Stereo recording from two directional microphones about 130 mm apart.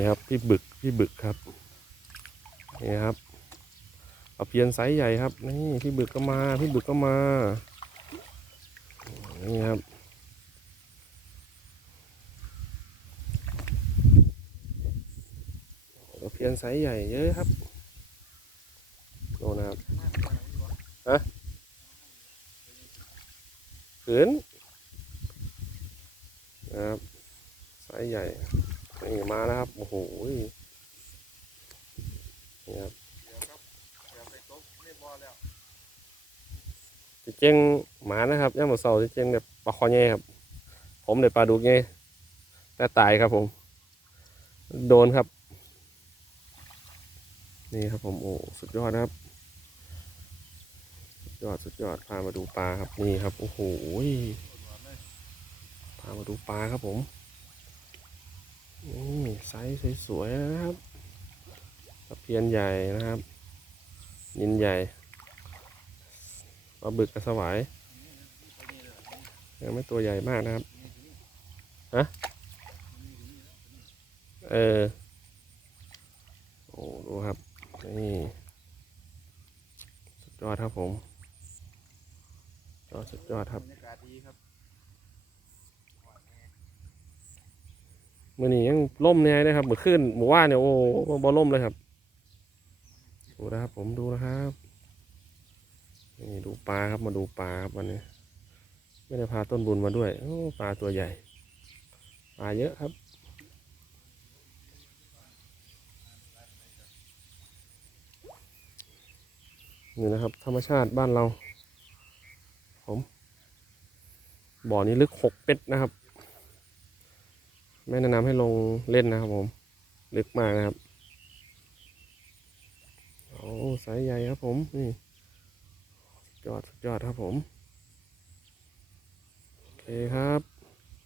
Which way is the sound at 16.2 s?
15° left (ahead or behind).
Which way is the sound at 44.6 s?
25° left (ahead or behind).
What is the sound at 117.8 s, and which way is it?
Speech, 30° left (ahead or behind).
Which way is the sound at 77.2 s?
20° left (ahead or behind).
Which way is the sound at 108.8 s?
20° left (ahead or behind).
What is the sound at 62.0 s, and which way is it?
Speech, 10° left (ahead or behind).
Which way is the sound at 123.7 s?
15° left (ahead or behind).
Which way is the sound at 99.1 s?
15° left (ahead or behind).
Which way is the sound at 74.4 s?
15° left (ahead or behind).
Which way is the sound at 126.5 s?
20° left (ahead or behind).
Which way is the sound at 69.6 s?
15° left (ahead or behind).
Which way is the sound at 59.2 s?
10° left (ahead or behind).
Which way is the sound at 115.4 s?
20° left (ahead or behind).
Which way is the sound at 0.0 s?
20° left (ahead or behind).